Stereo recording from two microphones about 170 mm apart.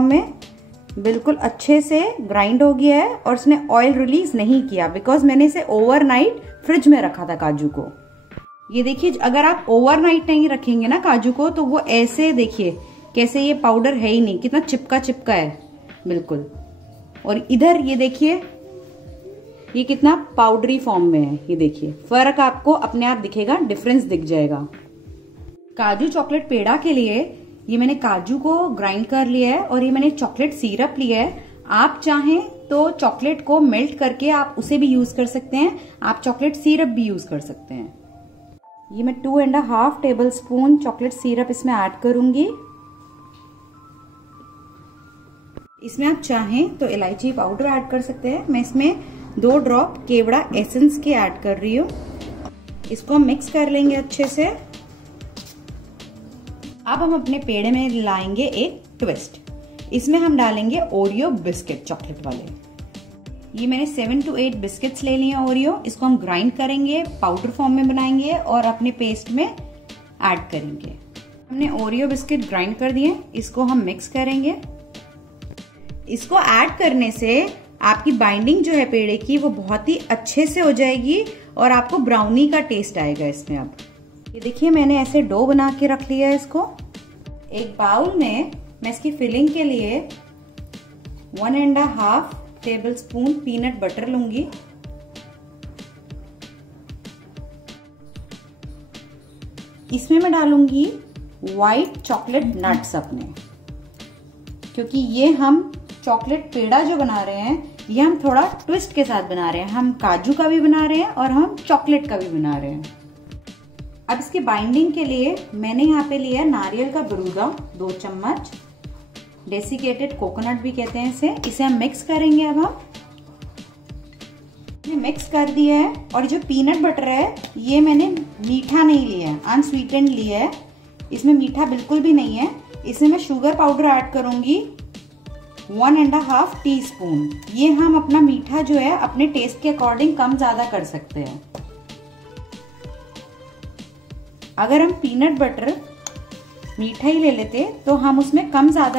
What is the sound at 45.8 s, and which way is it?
A woman's voice, 45° right (ahead or behind).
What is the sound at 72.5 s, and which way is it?
A woman's voice, 45° right (ahead or behind).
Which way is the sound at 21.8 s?
35° right (ahead or behind).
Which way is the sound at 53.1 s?
40° right (ahead or behind).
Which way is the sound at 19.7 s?
30° right (ahead or behind).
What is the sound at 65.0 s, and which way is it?
Speech, 40° right (ahead or behind).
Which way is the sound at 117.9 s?
Centre (ahead or behind).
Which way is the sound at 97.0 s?
Centre (ahead or behind).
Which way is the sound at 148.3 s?
15° right (ahead or behind).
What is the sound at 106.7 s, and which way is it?
Speech, 30° right (ahead or behind).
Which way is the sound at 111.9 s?
Centre (ahead or behind).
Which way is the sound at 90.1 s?
Centre (ahead or behind).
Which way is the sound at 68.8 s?
40° right (ahead or behind).